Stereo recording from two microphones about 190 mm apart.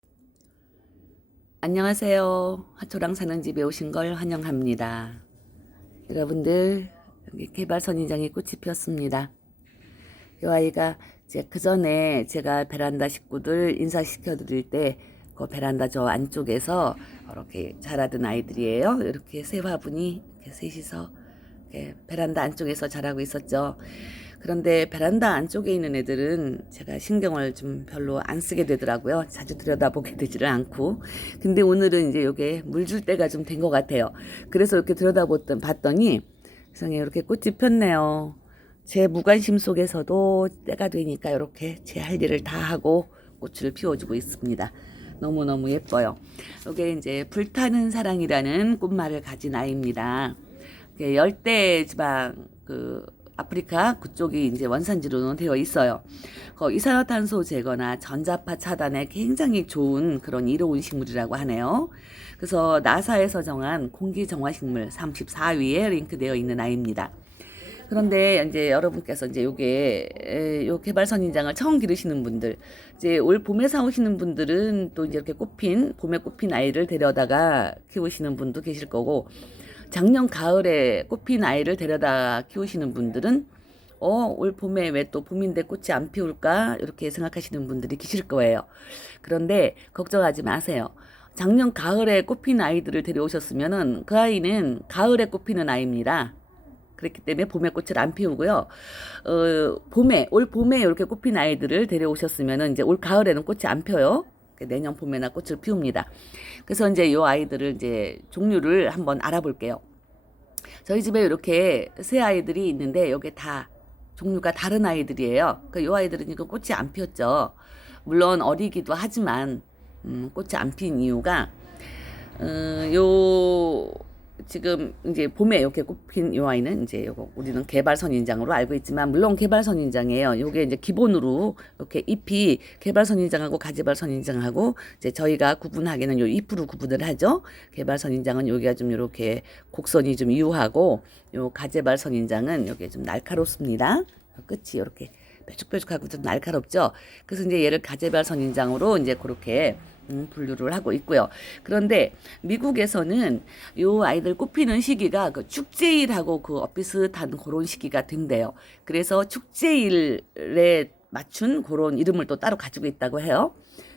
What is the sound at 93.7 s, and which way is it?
Speech, 5° left (ahead or behind).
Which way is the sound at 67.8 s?
15° right (ahead or behind).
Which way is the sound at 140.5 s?
Centre (ahead or behind).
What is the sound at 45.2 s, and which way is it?
Speech, 30° right (ahead or behind).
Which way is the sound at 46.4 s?
Centre (ahead or behind).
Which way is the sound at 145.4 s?
5° left (ahead or behind).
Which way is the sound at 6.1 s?
20° left (ahead or behind).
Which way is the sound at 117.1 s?
Centre (ahead or behind).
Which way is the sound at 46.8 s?
Centre (ahead or behind).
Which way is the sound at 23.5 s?
Centre (ahead or behind).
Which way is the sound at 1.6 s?
Centre (ahead or behind).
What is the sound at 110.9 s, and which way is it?
Speech, centre (ahead or behind).